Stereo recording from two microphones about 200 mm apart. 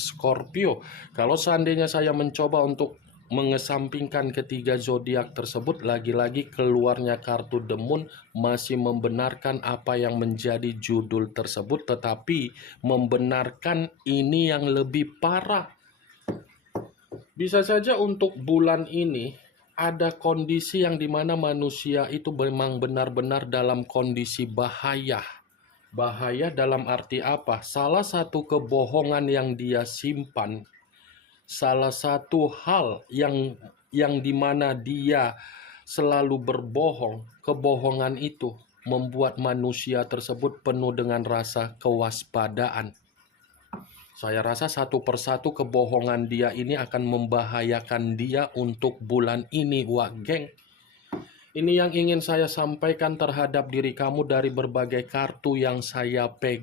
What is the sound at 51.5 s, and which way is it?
Speech, 40° left (ahead or behind).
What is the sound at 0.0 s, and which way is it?
Speech, 55° left (ahead or behind).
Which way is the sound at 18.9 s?
40° left (ahead or behind).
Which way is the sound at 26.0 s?
40° left (ahead or behind).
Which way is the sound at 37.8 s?
45° left (ahead or behind).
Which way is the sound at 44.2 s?
45° left (ahead or behind).